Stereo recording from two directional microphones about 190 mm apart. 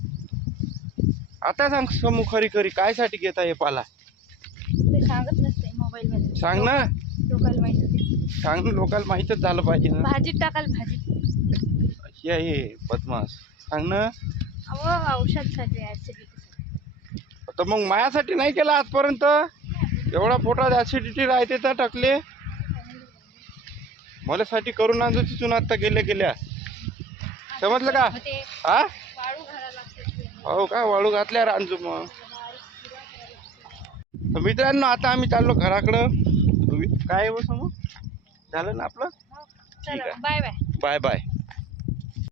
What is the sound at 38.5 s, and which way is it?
Speech, 25° right (ahead or behind).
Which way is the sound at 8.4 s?
5° right (ahead or behind).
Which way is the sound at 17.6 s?
5° right (ahead or behind).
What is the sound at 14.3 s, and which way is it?
Speech, 5° left (ahead or behind).